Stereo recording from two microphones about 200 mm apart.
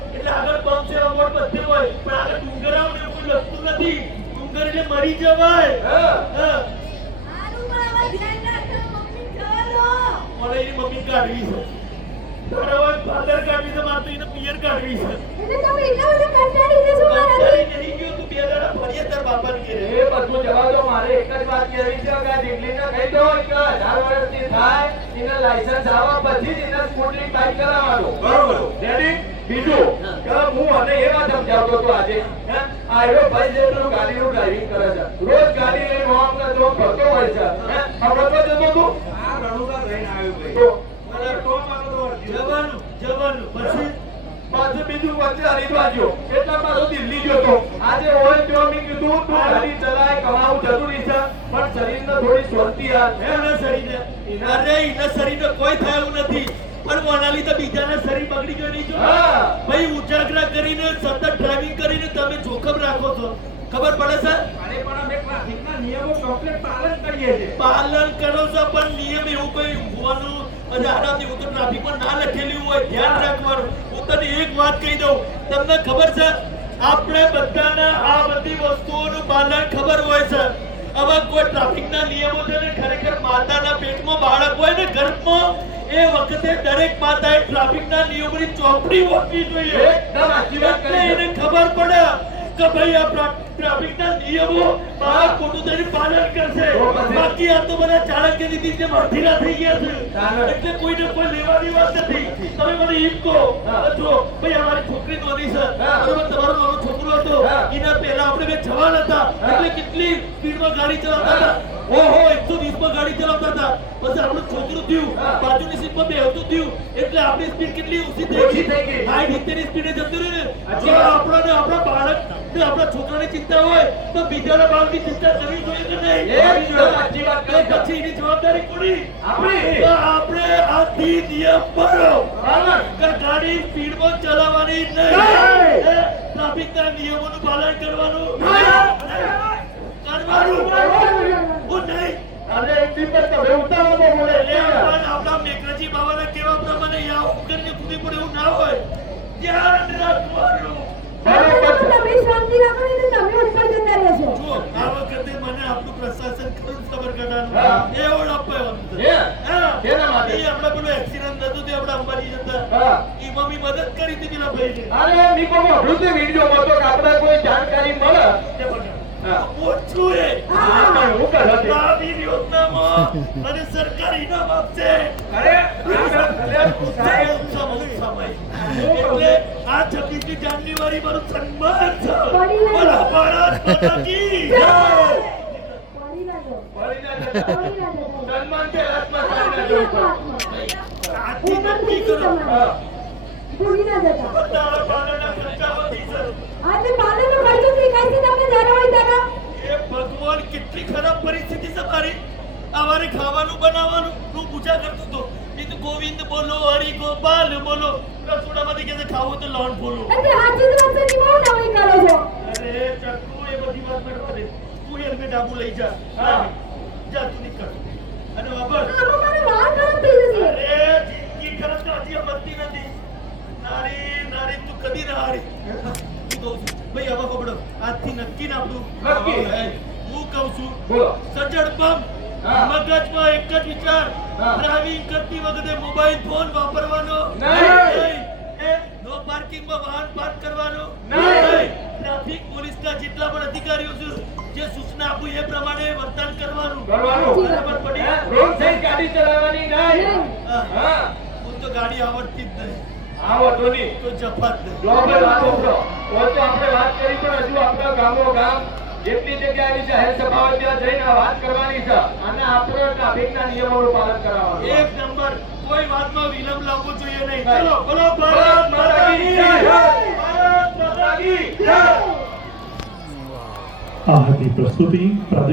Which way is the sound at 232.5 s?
60° right (ahead or behind).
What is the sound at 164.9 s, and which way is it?
A man's voice, 60° right (ahead or behind).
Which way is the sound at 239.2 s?
Centre (ahead or behind).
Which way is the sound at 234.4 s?
60° right (ahead or behind).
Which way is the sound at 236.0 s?
Centre (ahead or behind).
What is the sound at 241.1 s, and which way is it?
Speech, 60° right (ahead or behind).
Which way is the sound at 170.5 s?
60° right (ahead or behind).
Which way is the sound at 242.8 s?
Centre (ahead or behind).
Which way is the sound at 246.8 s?
60° right (ahead or behind).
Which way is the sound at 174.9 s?
60° right (ahead or behind).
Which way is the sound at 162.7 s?
60° right (ahead or behind).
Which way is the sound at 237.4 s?
55° right (ahead or behind).